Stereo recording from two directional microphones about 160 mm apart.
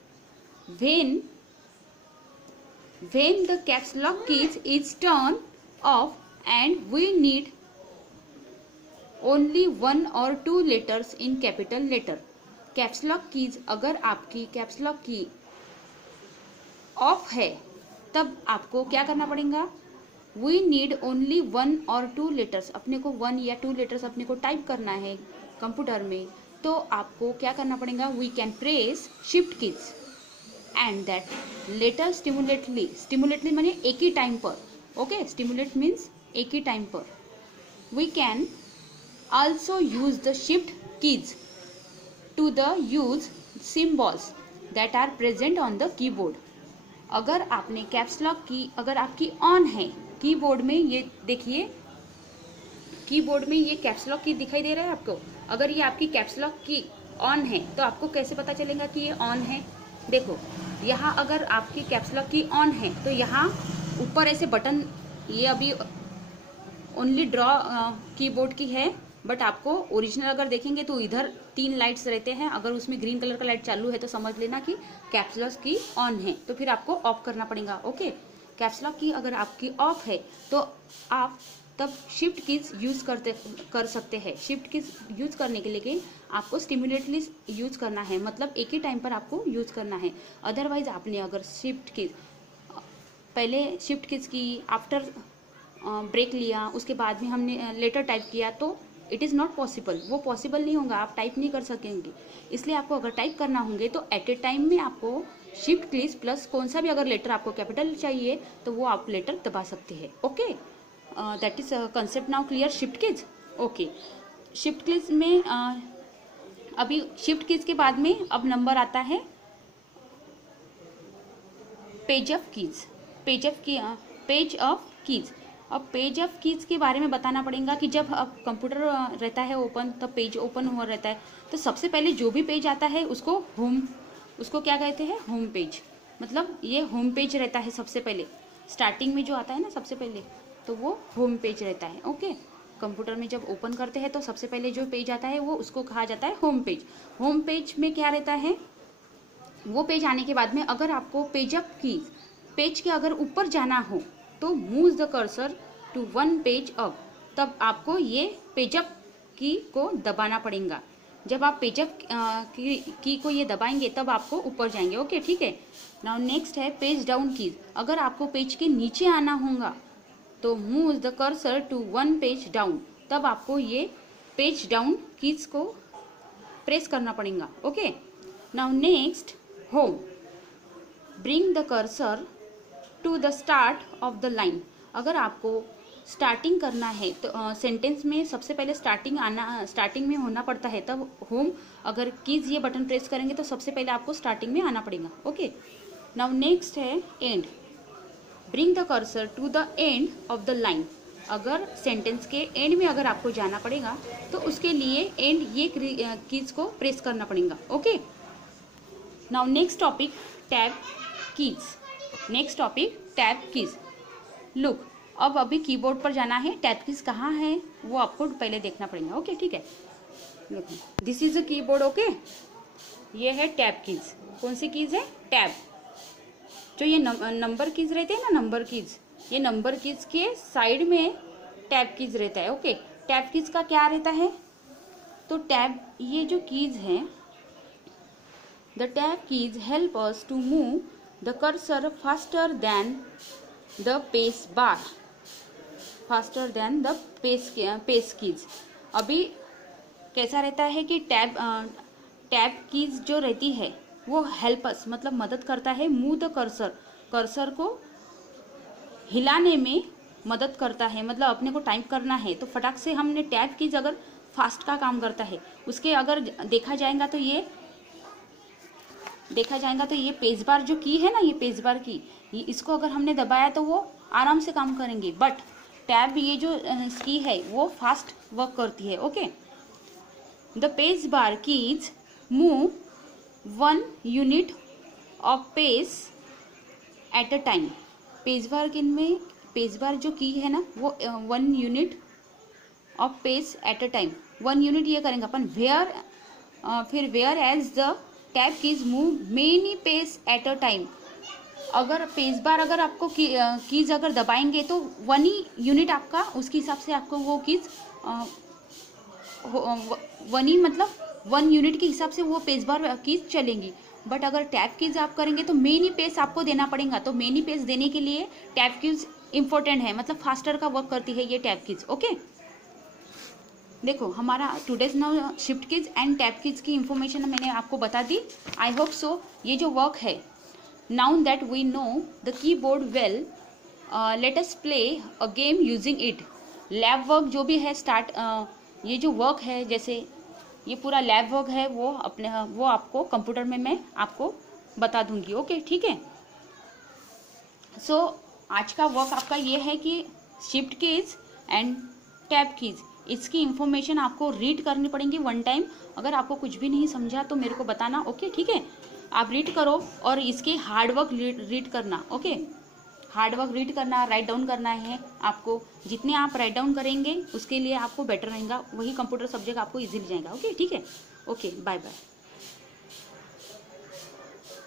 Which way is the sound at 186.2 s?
5° right (ahead or behind).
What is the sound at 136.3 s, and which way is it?
A woman's voice, 10° right (ahead or behind).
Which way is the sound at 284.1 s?
15° right (ahead or behind).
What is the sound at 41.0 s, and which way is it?
A woman's voice, 20° right (ahead or behind).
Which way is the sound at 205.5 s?
5° right (ahead or behind).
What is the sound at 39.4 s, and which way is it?
A woman's voice, 20° right (ahead or behind).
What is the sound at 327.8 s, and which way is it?
A woman's voice, 10° right (ahead or behind).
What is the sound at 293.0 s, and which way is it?
A woman's voice, 15° right (ahead or behind).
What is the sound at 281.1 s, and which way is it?
A woman's voice, 10° right (ahead or behind).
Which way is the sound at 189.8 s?
5° right (ahead or behind).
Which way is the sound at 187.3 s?
10° right (ahead or behind).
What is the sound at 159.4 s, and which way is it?
A woman's voice, 5° right (ahead or behind).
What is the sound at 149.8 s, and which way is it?
A woman's voice, 15° right (ahead or behind).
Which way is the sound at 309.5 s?
10° right (ahead or behind).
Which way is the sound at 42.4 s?
25° right (ahead or behind).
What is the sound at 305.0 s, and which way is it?
A woman's voice, 10° right (ahead or behind).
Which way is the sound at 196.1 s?
10° right (ahead or behind).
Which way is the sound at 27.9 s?
20° right (ahead or behind).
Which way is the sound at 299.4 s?
15° right (ahead or behind).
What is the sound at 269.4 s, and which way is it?
A woman's voice, 15° right (ahead or behind).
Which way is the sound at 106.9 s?
10° right (ahead or behind).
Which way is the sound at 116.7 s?
5° right (ahead or behind).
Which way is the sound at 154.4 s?
10° right (ahead or behind).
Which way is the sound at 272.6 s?
10° right (ahead or behind).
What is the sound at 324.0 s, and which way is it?
A woman's voice, 10° right (ahead or behind).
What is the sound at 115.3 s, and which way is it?
Speech, 5° right (ahead or behind).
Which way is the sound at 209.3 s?
10° right (ahead or behind).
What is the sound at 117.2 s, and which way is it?
A woman's voice, 5° right (ahead or behind).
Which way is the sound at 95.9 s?
10° right (ahead or behind).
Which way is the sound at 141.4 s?
10° right (ahead or behind).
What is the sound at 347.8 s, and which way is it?
A woman's voice, 10° right (ahead or behind).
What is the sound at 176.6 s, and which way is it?
A woman's voice, 5° right (ahead or behind).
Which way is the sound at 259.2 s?
10° right (ahead or behind).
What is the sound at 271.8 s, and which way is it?
A woman's voice, 45° right (ahead or behind).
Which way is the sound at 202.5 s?
5° right (ahead or behind).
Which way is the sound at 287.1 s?
15° right (ahead or behind).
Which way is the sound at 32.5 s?
15° right (ahead or behind).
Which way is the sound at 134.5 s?
10° right (ahead or behind).